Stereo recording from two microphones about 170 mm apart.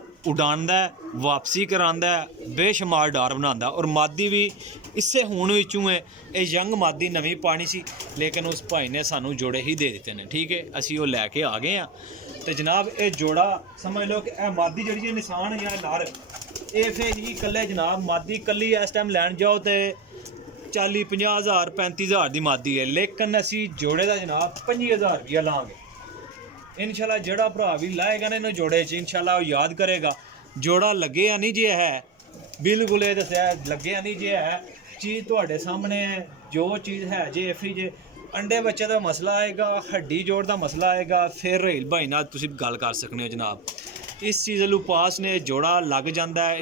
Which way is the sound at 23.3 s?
80° right.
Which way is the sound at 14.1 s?
50° right (ahead or behind).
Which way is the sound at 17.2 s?
65° right (ahead or behind).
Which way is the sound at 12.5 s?
65° right (ahead or behind).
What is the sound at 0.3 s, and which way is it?
A man's voice, 45° right (ahead or behind).